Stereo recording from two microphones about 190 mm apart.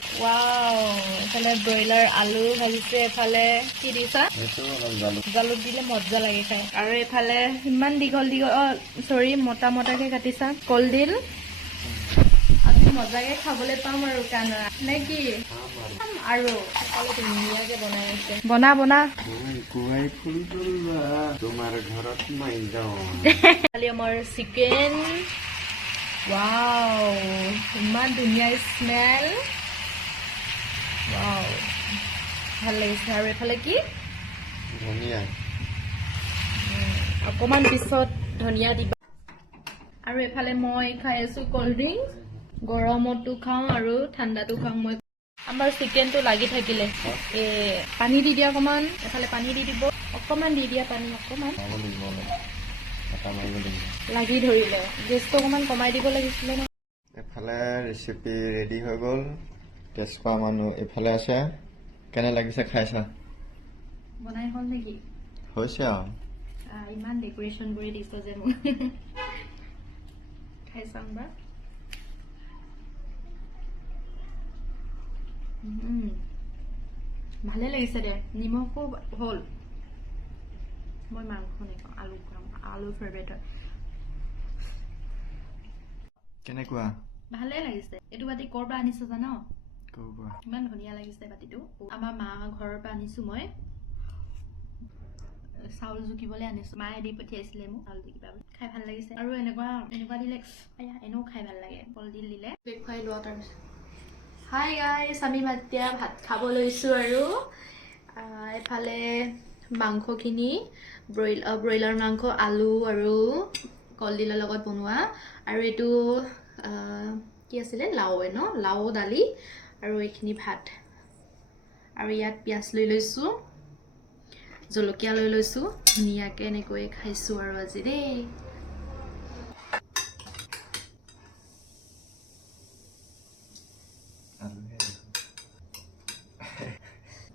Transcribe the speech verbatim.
wow এখানে broiler আলু ভাজিছে এফালে কি দিছা জালুক দিলে মজা লাগে খাই আৰু এফালে ইমান দীঘল দীঘল সৰি মোটা মোটাকে কাটিছা কলডিল আজি মজাকে খাবলৈ পাম আৰু কানা নে কি আৰু সকলো ধুনীয়াকে বনাই আছে বনা বনা কুৱাই ফুল তুলবা তোমাৰ ঘৰত নাই যাও খালি আমাৰ চিকেন ওয়াও ইমান ধুনীয়া স্মেল ওয়াও ভাল লাগিছে আৰু এফালে কি ধনিয়া অকমান পিছত ধনিয়া দিবা আৰু এফালে মই খাই আছো কোল্ড ড্ৰিংক গৰমতো খাওঁ আৰু ঠাণ্ডাতো খাওঁ মই আমাৰ চিকেনটো লাগি থাকিলে এ পানী দি দিয়া অকমান এফালে পানী দি দিব অকমান দি দিয়া পানী অকমান লাগি ধৰিলে গেছটো অকমান কমাই দিব লাগিছিল ন এফালে ৰেচিপি ৰেডি হৈ গল তেজপা মানুহ এফালে আছে কেনে লাগিছে খাইছা বনাই হল নেকি হৈছে আ ইমান ডেকোৰেশন কৰি দিছ যে মই খাইছাম বা হুম ভালে লাগিছে দে নিমখো হল মই মাংস নেখাওঁ আলু খাম আলু ফেভাৰিট কেনেকুৱা ভালে লাগিছে এটো বাটি কৰবা আনিছ জানো কৰবা ইমান ধুনীয়া লাগিছে বাটিটো আমাৰ মা ঘৰৰ পৰা আনিছো মই চাউল জুকিবলৈ আনিছো মায়ে দি পঠিয়াইছিলে মোক চাউল জুকিবা খাই ভাল লাগিছে আৰু এনেকুৱা এনেকুৱা দিলে আয়া এনো খাই ভাল লাগে কলডিল দিলে দেখুৱাই লোৱা তাৰ হাই গাইস আমি মাতিয়া ভাত খাব লৈছো আৰু এফালে মাংসখিনি ব্ৰইলাৰ ব্ৰইলাৰ মাংস আলু আৰু কলডিলৰ লগত বনোৱা আৰু এটো কি আছিল লাও ন লাও দালি আৰু এইখিনি ভাত আৰু ইয়াত পিয়াজ লৈ লৈছো জলকীয়া লৈ লৈছো ধুনীয়াকে এনেকৈ খাইছো আৰু আজি দেই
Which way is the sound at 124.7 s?
70° left (ahead or behind).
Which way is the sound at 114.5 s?
70° left (ahead or behind).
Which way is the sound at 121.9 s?
45° left (ahead or behind).